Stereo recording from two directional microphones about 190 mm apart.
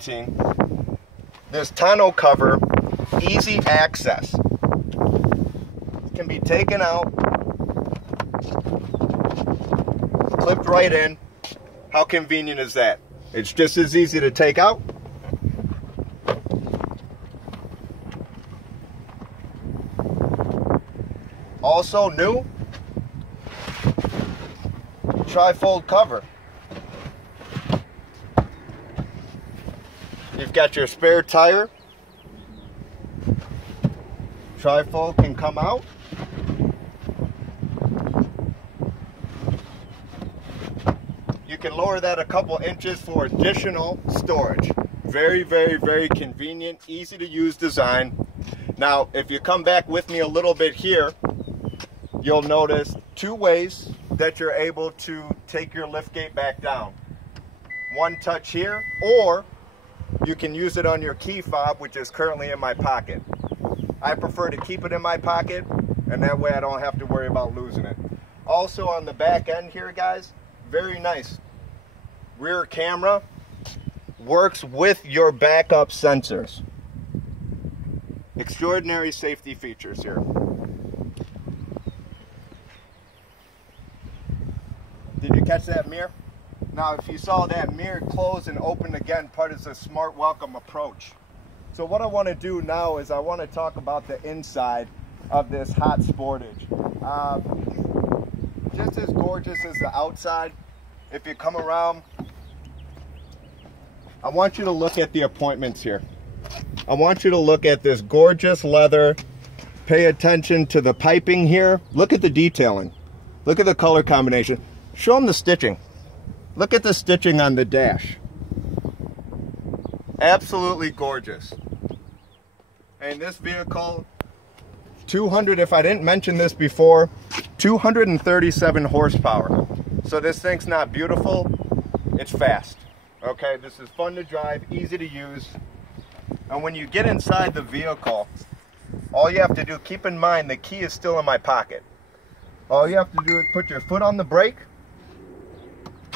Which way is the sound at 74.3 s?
40° left (ahead or behind).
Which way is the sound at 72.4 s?
25° left (ahead or behind).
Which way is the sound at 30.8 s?
30° left (ahead or behind).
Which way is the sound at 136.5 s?
5° left (ahead or behind).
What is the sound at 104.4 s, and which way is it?
Speech, 15° left (ahead or behind).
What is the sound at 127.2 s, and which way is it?
Speech, 10° left (ahead or behind).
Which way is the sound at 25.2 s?
35° left (ahead or behind).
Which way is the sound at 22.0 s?
30° left (ahead or behind).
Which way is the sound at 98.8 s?
20° left (ahead or behind).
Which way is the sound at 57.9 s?
15° left (ahead or behind).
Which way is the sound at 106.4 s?
30° left (ahead or behind).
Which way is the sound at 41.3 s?
5° left (ahead or behind).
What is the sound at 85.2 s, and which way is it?
Speech, 20° left (ahead or behind).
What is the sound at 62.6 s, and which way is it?
Speech, 15° left (ahead or behind).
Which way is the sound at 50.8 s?
30° left (ahead or behind).